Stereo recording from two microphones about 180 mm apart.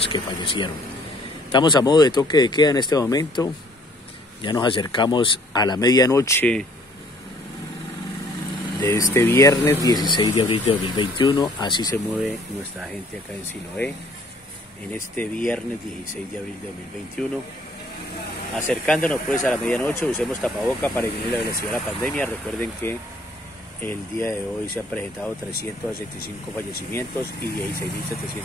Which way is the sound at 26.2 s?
55° left (ahead or behind).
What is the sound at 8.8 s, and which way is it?
Speech, 15° left (ahead or behind).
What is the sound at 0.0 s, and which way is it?
Speech, 30° left (ahead or behind).